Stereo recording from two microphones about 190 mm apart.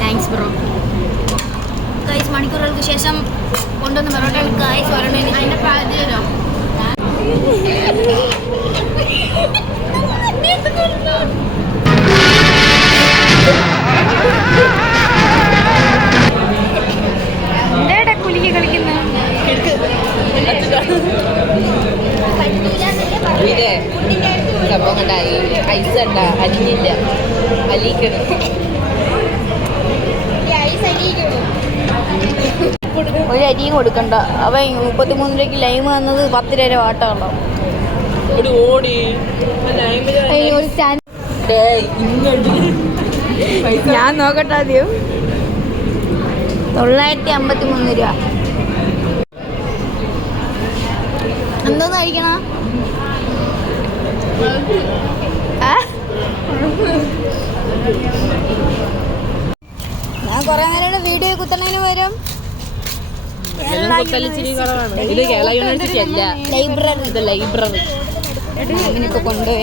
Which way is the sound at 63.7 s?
15° left (ahead or behind).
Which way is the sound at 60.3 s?
20° left (ahead or behind).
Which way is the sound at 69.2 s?
25° left (ahead or behind).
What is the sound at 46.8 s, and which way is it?
A woman's voice, 10° right (ahead or behind).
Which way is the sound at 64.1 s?
30° left (ahead or behind).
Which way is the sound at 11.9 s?
Centre (ahead or behind).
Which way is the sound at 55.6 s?
5° left (ahead or behind).